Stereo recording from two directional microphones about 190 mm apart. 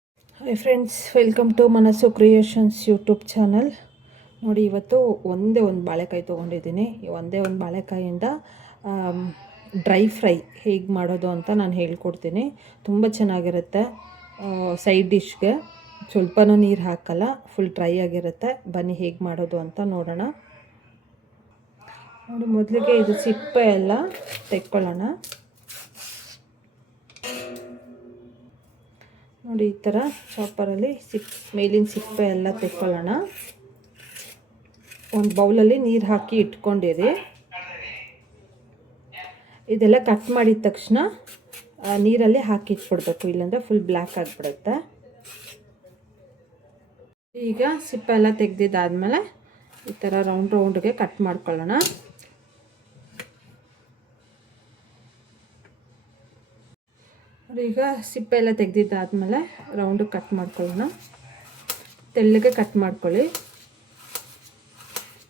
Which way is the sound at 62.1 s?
50° right (ahead or behind).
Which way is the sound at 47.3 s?
45° right (ahead or behind).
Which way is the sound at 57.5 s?
50° right (ahead or behind).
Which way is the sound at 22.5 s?
35° right (ahead or behind).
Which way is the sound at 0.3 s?
35° right (ahead or behind).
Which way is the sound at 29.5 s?
35° right (ahead or behind).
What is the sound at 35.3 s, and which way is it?
Speech, 35° right (ahead or behind).